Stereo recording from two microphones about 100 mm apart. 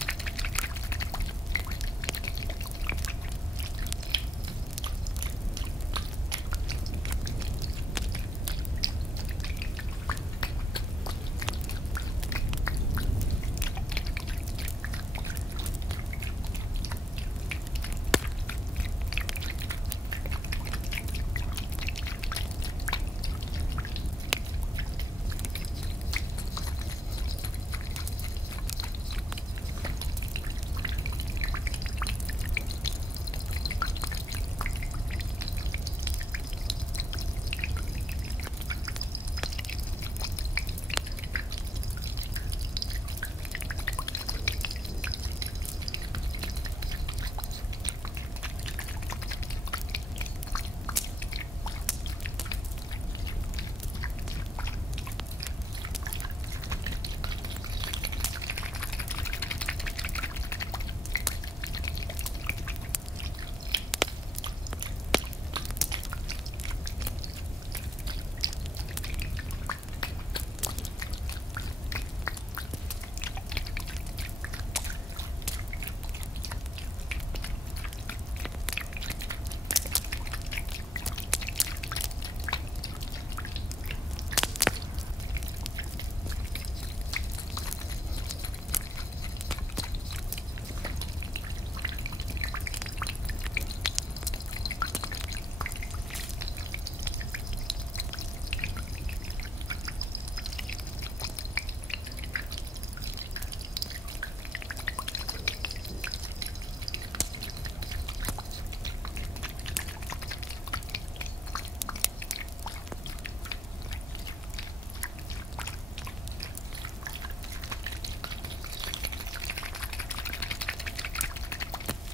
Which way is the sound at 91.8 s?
40° right (ahead or behind).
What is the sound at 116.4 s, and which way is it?
Drip, 35° right (ahead or behind).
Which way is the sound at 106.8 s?
45° right (ahead or behind).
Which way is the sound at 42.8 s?
45° right (ahead or behind).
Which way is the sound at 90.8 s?
40° right (ahead or behind).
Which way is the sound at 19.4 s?
25° right (ahead or behind).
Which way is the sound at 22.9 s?
35° left (ahead or behind).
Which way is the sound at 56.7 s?
35° right (ahead or behind).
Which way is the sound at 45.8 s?
45° right (ahead or behind).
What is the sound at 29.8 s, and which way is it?
Drip, 40° right (ahead or behind).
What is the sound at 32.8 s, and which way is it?
Drip, 45° left (ahead or behind).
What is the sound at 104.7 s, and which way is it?
Drip, 25° left (ahead or behind).